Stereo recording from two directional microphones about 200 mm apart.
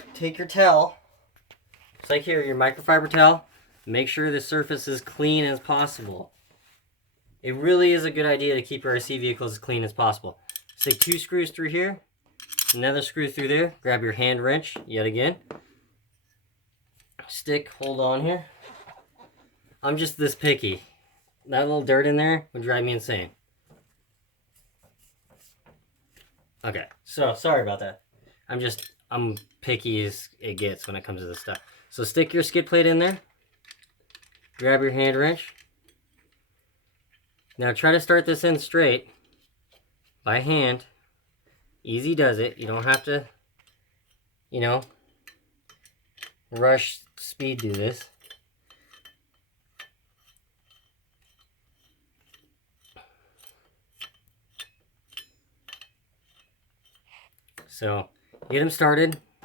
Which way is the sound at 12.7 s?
65° left (ahead or behind).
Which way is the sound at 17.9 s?
90° left.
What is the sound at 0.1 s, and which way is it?
Speech, 80° left.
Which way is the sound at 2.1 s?
70° left (ahead or behind).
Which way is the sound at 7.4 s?
80° left.